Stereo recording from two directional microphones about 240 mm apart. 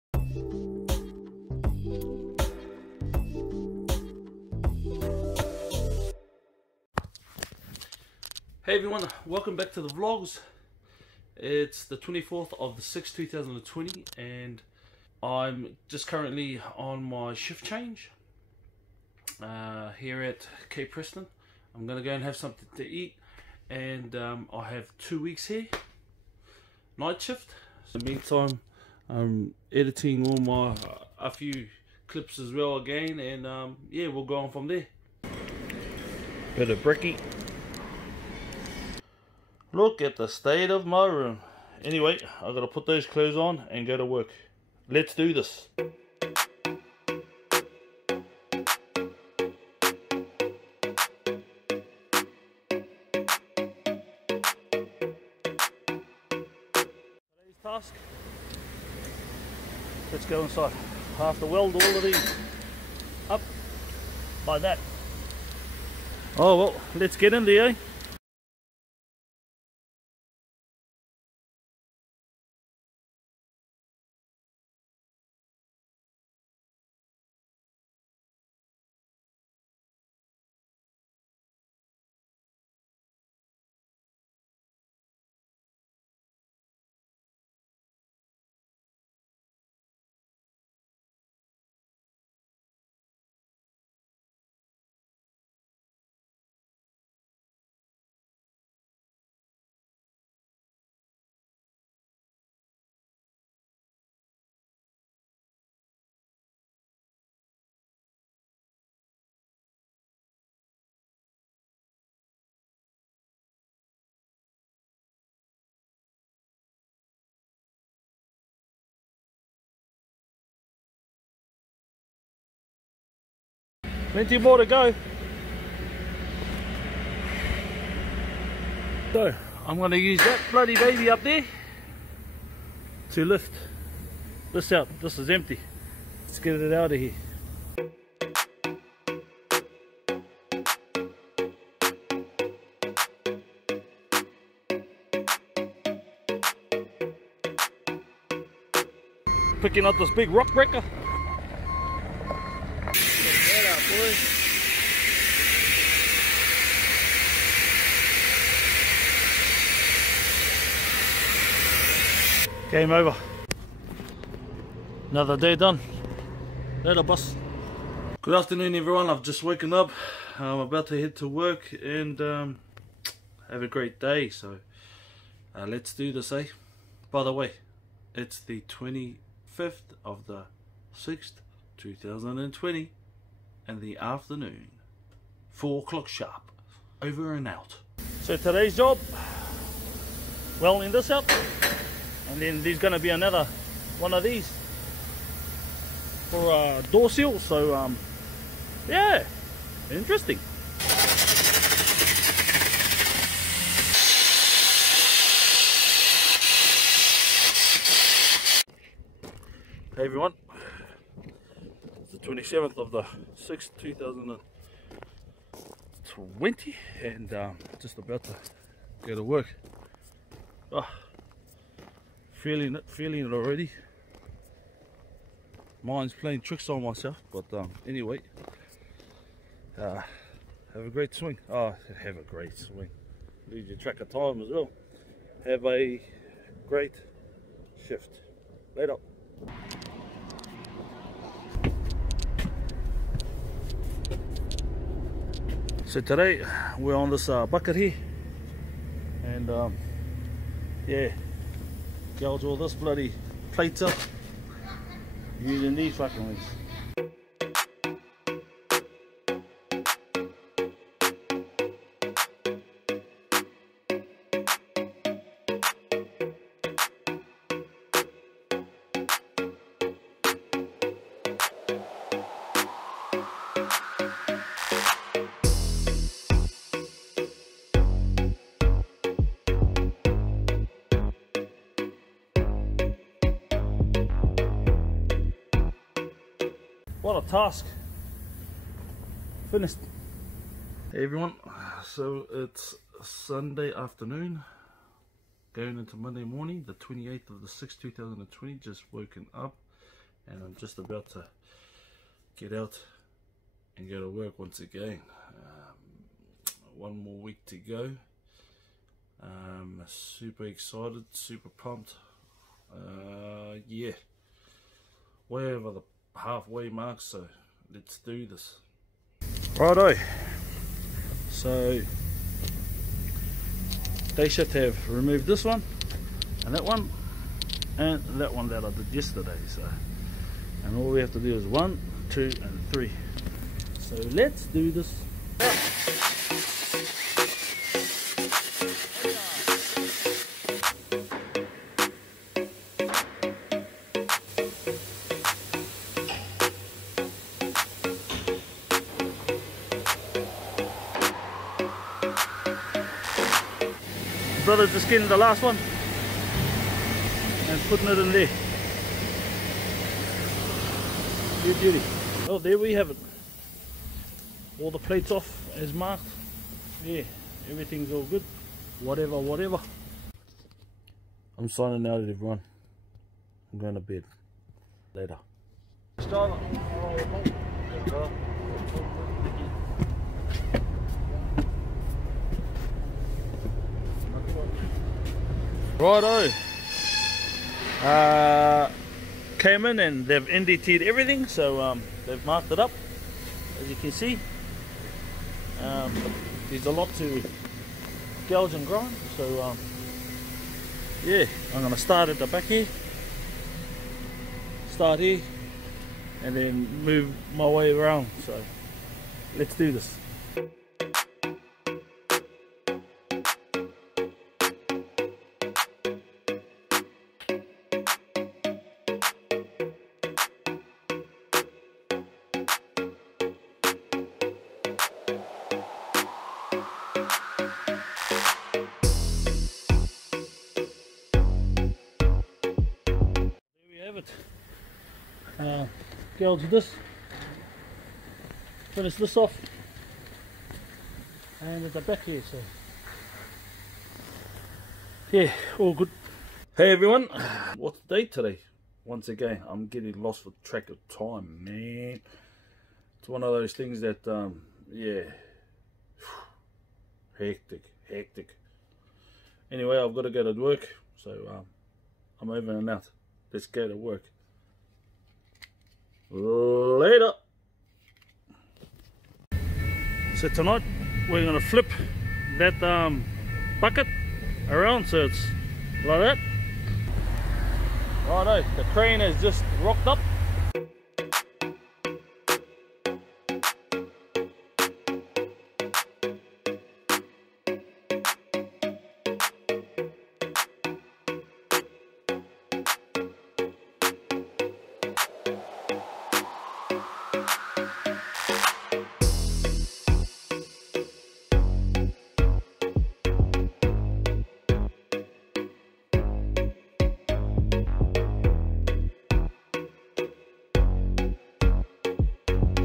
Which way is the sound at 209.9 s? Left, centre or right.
Centre.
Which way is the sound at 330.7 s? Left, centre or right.
Centre.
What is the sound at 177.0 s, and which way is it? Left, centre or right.
Speech, centre.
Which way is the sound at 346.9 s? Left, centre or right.
Centre.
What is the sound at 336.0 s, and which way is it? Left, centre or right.
Stir, centre.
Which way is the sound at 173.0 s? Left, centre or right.
Centre.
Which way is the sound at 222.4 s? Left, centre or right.
Centre.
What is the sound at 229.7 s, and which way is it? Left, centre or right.
A man's voice, centre.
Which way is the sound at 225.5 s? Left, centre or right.
Centre.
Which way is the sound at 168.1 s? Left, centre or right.
Centre.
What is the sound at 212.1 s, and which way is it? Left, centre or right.
Speech, centre.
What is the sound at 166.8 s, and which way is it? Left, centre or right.
A man's voice, left.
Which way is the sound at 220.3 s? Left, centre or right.
Centre.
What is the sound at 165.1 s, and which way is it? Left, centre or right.
Speech, centre.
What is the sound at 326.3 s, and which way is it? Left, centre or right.
Speech, centre.